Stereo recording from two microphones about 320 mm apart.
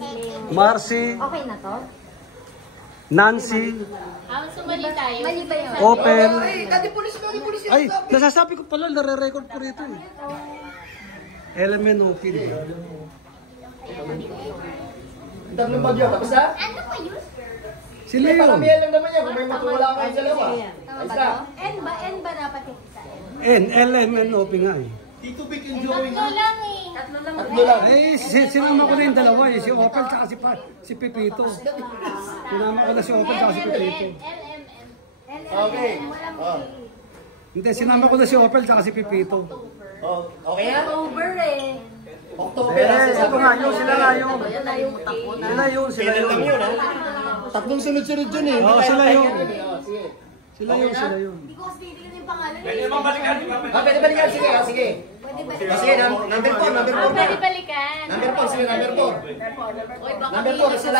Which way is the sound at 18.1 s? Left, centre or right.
Right.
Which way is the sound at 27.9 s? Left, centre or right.
Right.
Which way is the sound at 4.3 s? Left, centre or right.
Centre.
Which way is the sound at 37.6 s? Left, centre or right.
Right.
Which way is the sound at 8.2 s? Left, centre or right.
Left.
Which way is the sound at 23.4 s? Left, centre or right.
Right.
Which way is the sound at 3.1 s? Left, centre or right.
Centre.